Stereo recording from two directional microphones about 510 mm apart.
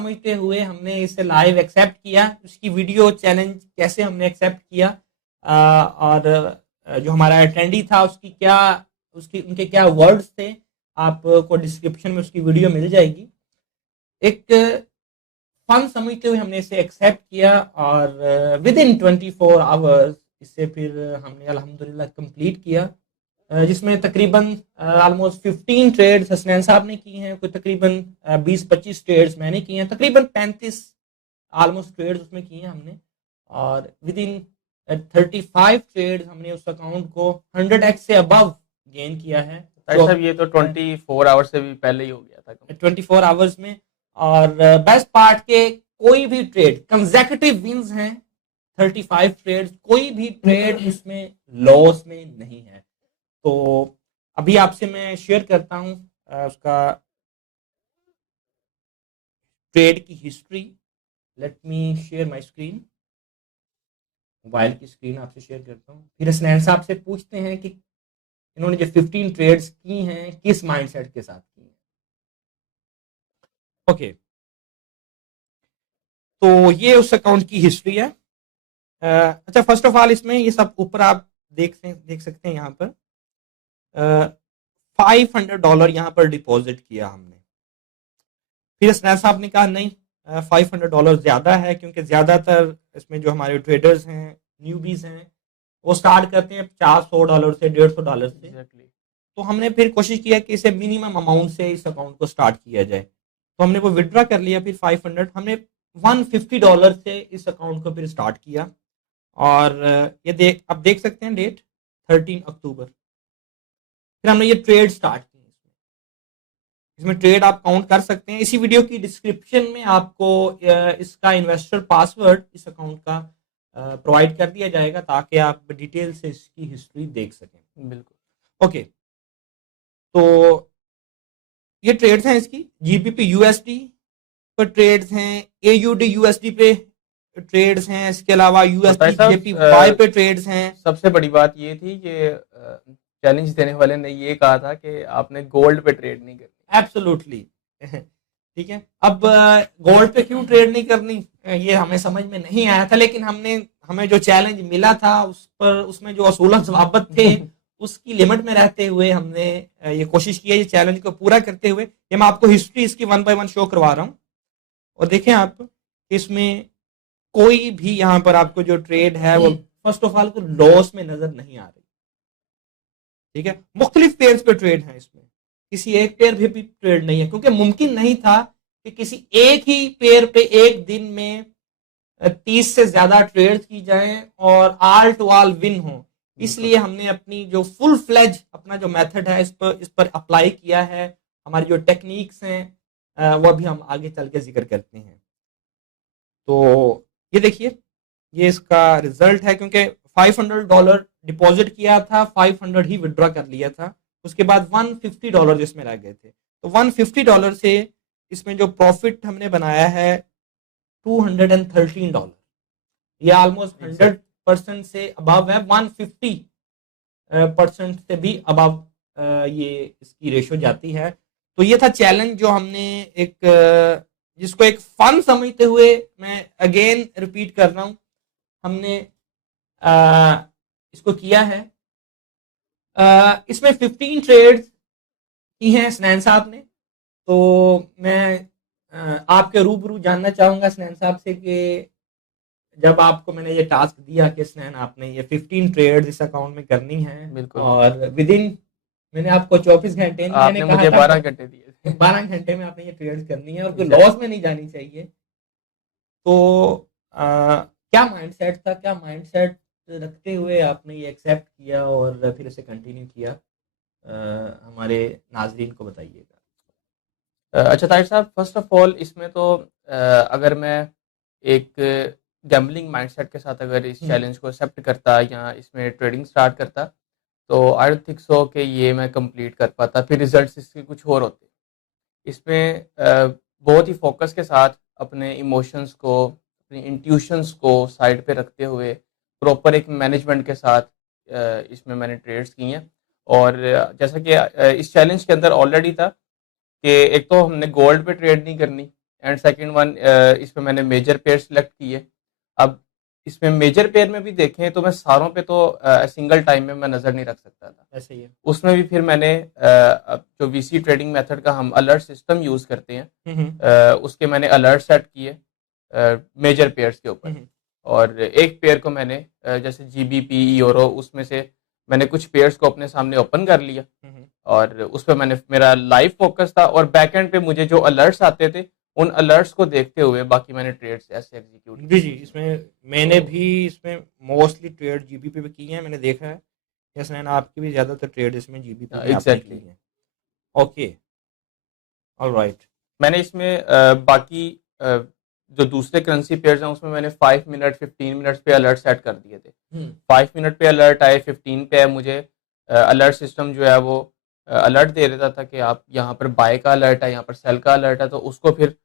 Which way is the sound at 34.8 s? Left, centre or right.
Right.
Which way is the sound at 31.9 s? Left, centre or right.
Right.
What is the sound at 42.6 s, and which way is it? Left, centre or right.
Speech, right.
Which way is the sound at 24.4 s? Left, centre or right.
Right.